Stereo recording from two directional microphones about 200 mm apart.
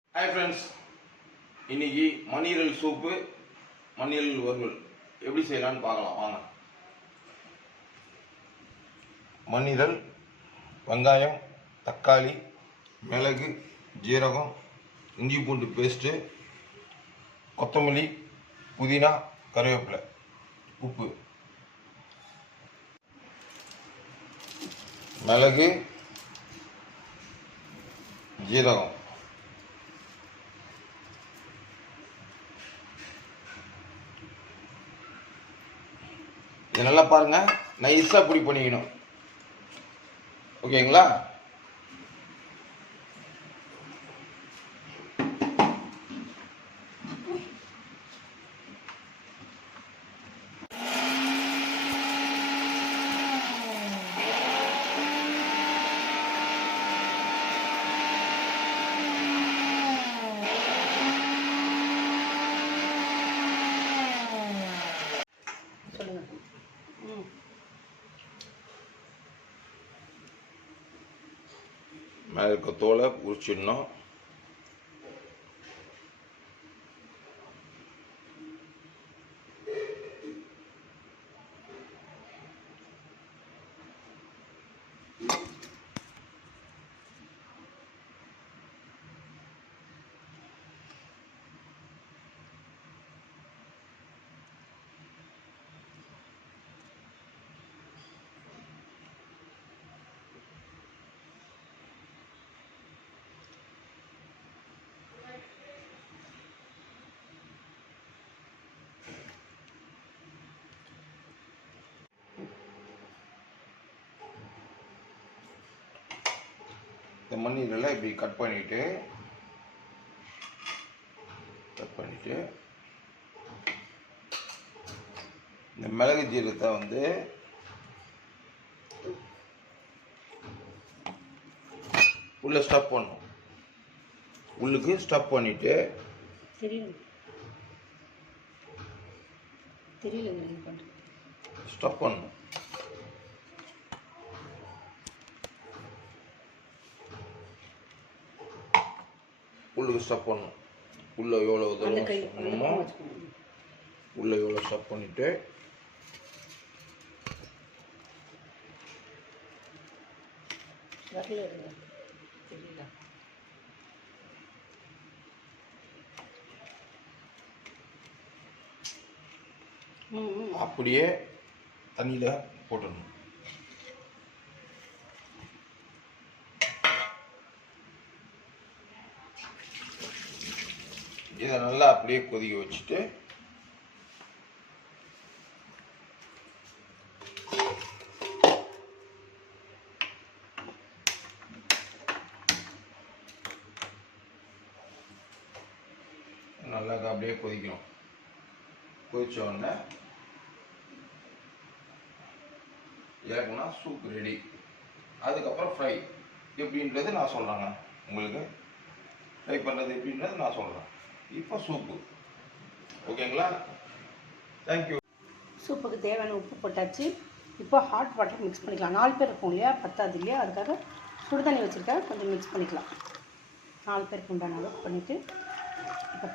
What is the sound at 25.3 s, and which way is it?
Speech, 25° left (ahead or behind).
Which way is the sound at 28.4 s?
20° left (ahead or behind).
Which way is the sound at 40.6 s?
25° left (ahead or behind).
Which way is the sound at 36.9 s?
25° left (ahead or behind).